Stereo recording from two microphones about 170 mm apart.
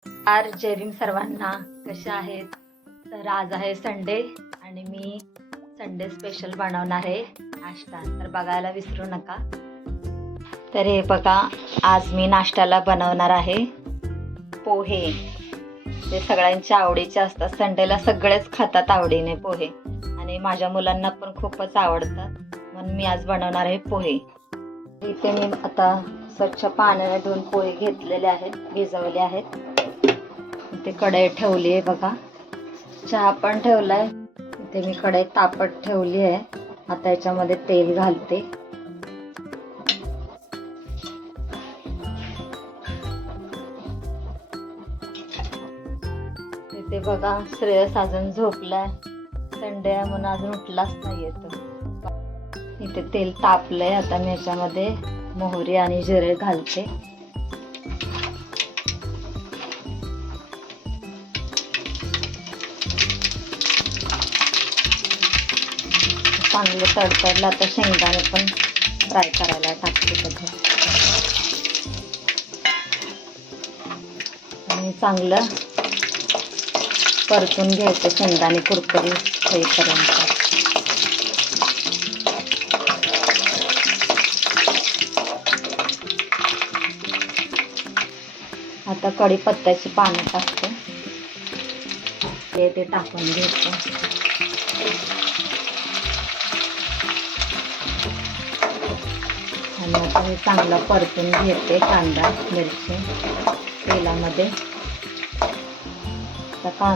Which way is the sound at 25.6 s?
15° left (ahead or behind).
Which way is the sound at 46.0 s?
Centre (ahead or behind).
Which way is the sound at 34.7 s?
20° left (ahead or behind).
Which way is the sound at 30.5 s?
5° left (ahead or behind).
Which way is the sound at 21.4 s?
10° left (ahead or behind).